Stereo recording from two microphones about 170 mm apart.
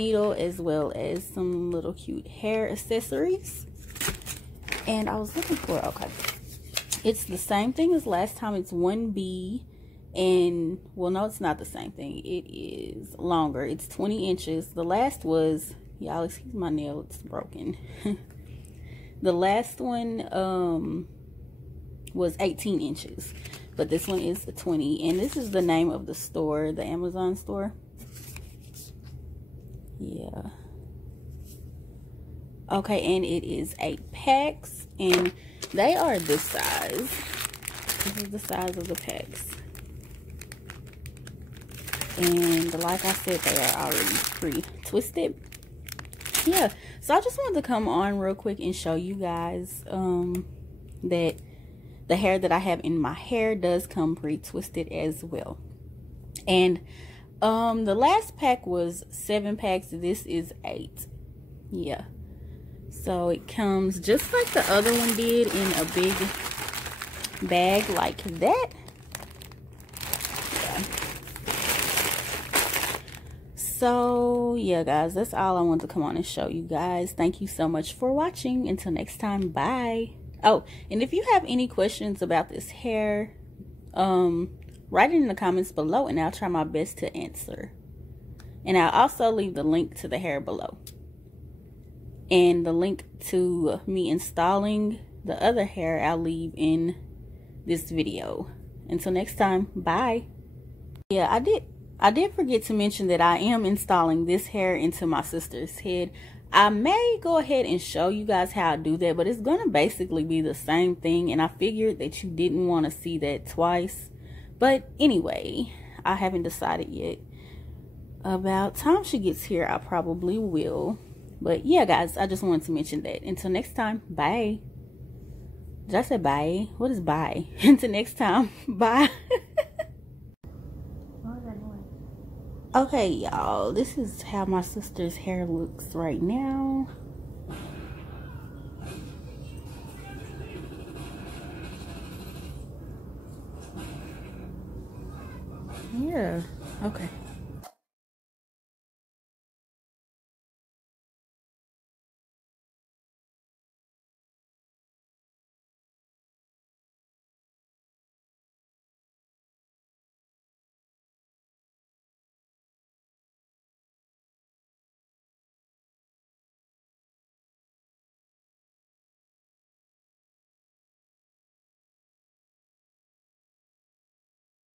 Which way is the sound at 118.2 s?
10° left (ahead or behind).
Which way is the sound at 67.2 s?
Centre (ahead or behind).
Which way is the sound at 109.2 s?
Centre (ahead or behind).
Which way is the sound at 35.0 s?
40° left (ahead or behind).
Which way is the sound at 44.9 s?
Centre (ahead or behind).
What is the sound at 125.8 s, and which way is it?
A woman's voice, centre (ahead or behind).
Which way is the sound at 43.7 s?
15° left (ahead or behind).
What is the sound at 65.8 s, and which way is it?
Speech, 5° left (ahead or behind).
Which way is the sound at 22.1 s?
Centre (ahead or behind).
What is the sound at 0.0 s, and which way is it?
Speech, centre (ahead or behind).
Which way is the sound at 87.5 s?
Centre (ahead or behind).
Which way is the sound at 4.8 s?
10° left (ahead or behind).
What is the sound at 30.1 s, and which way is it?
Speech, centre (ahead or behind).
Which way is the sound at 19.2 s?
Centre (ahead or behind).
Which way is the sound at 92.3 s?
Centre (ahead or behind).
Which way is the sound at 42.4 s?
10° left (ahead or behind).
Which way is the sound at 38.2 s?
5° left (ahead or behind).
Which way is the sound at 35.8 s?
Centre (ahead or behind).